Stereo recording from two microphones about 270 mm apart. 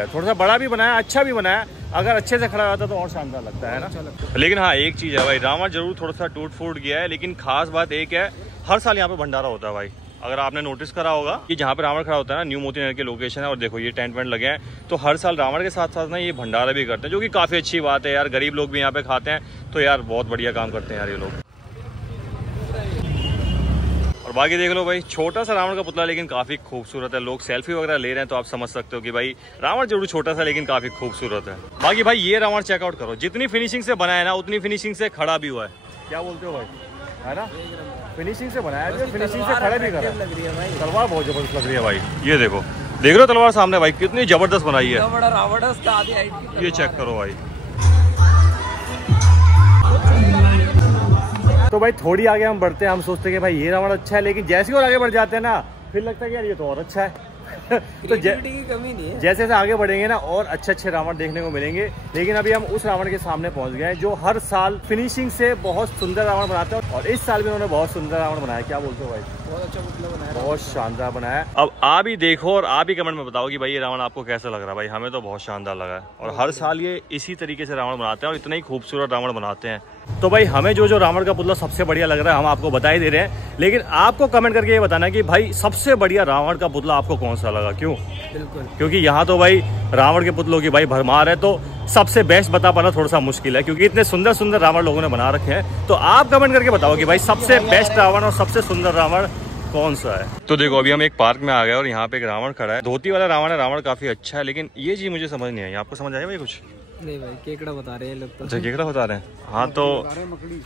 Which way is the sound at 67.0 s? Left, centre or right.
Centre.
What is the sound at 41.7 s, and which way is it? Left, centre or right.
Speech, centre.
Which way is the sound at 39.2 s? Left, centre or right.
Centre.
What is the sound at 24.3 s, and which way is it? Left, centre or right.
Speech, centre.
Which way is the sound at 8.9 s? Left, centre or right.
Centre.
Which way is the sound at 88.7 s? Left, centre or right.
Centre.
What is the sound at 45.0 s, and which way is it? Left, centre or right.
Speech, right.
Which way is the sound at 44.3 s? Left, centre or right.
Centre.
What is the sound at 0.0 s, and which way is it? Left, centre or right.
Speech, centre.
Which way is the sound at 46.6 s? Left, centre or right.
Centre.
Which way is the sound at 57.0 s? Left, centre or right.
Centre.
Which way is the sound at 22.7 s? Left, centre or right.
Centre.